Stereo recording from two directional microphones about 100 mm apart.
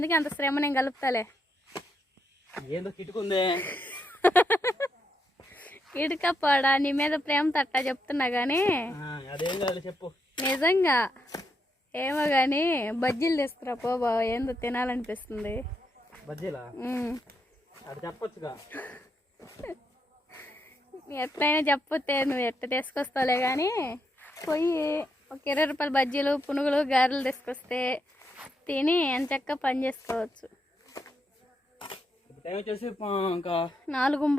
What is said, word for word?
అందుకే అంత శ్రమ నేను కలుపుతాలే. ఏందో కిటుకుందే ఇటుకపోడా నీ మీద ప్రేమ తట్టా చెప్తున్నా గానీ చెప్పు నిజంగా ఏమో గాని బజ్జీలు తీసుకురా పో బావ, ఏందో తినాలనిపిస్తుంది. బజ్జీలా చెప్పొచ్చుగా. ఎట్లయినా చెప్పొతే నువ్వు ఎట్ట తీసుకొస్తావులే కానీ పోయి ఒక ఇరవై రూపాయల బజ్జీలు పునుగులు గారెలు తీసుకొస్తే తిని ఎంచక్క పని చేసుకోవచ్చు. నాలుగు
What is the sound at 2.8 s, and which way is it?
Speech, 40° left (ahead or behind).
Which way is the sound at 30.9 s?
35° left (ahead or behind).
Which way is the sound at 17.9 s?
35° left (ahead or behind).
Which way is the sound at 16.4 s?
20° left (ahead or behind).